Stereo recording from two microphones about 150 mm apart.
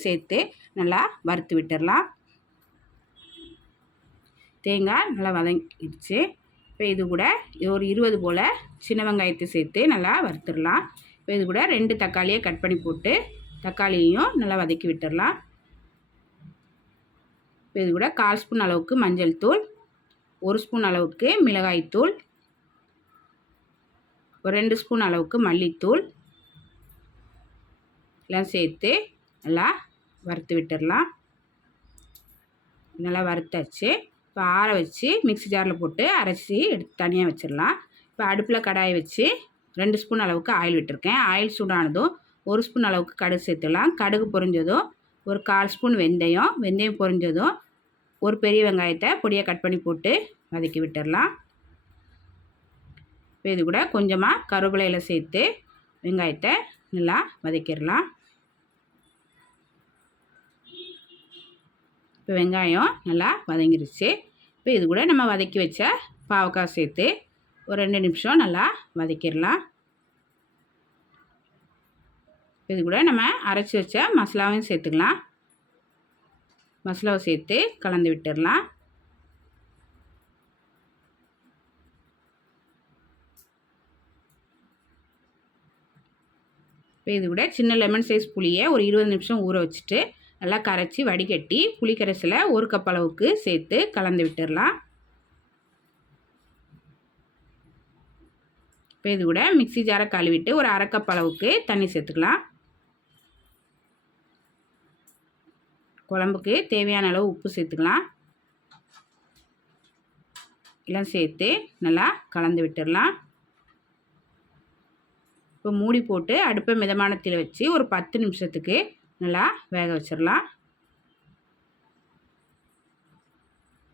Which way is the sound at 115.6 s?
10° left (ahead or behind).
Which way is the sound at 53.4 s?
15° left (ahead or behind).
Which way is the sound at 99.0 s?
15° left (ahead or behind).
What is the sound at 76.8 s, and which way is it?
A woman's voice, 15° left (ahead or behind).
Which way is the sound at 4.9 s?
15° left (ahead or behind).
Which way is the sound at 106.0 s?
10° left (ahead or behind).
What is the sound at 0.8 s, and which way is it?
Speech, 20° left (ahead or behind).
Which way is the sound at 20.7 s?
10° left (ahead or behind).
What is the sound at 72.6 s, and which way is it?
A woman's voice, 15° left (ahead or behind).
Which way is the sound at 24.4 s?
15° left (ahead or behind).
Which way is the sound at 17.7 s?
15° left (ahead or behind).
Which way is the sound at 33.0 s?
20° left (ahead or behind).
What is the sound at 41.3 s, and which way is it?
Speech, 15° left (ahead or behind).